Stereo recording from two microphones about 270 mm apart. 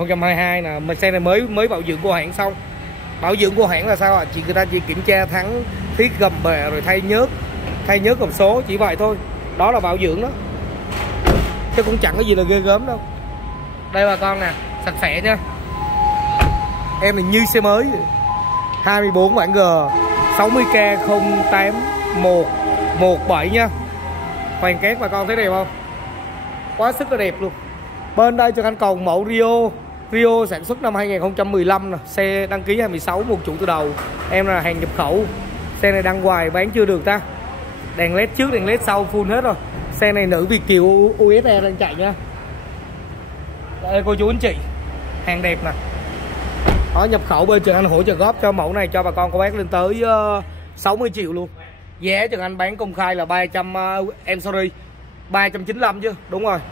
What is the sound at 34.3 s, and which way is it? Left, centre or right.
A man's voice, centre.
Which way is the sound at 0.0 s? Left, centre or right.
Centre.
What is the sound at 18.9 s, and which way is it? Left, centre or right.
Speech, centre.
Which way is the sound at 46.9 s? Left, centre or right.
Centre.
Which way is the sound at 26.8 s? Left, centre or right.
Centre.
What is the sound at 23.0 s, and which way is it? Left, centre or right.
A man's voice, centre.